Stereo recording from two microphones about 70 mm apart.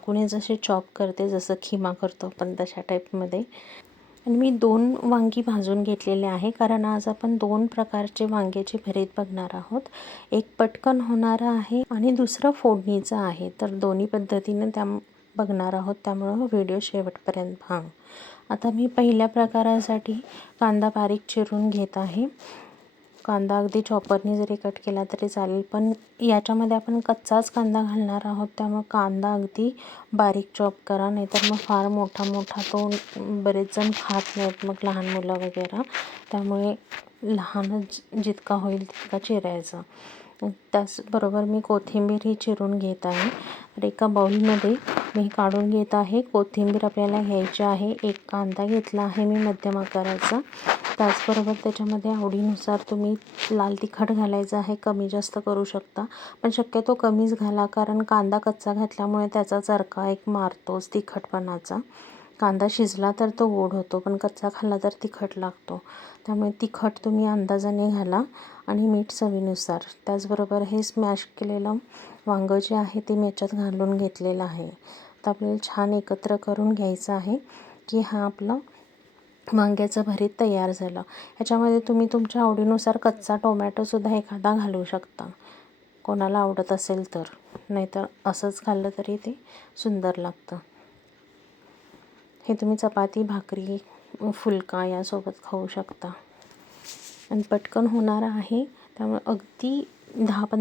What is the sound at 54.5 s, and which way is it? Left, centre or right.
Speech, left.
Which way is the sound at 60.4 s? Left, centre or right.
Left.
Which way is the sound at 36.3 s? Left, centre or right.
Centre.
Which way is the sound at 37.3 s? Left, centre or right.
Left.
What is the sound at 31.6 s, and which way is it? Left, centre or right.
Speech, left.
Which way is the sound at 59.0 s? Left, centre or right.
Left.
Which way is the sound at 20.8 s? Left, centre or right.
Left.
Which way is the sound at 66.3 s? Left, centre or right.
Left.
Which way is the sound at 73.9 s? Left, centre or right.
Left.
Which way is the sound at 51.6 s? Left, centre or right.
Left.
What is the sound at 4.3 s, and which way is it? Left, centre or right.
A woman's voice, left.